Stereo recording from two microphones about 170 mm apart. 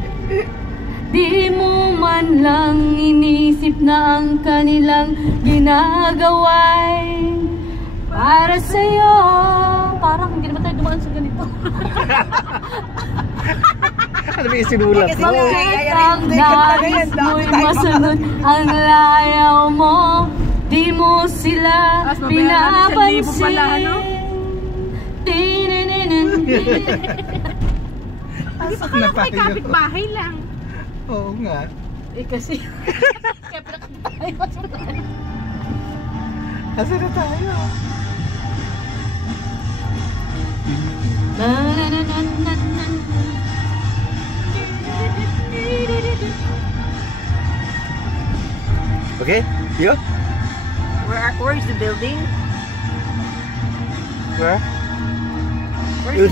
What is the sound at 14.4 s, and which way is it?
Speech, 65° left (ahead or behind).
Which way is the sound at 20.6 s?
30° right (ahead or behind).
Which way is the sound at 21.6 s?
25° right (ahead or behind).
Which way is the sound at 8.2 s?
25° right (ahead or behind).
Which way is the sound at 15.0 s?
5° right (ahead or behind).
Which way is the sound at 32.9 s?
70° left (ahead or behind).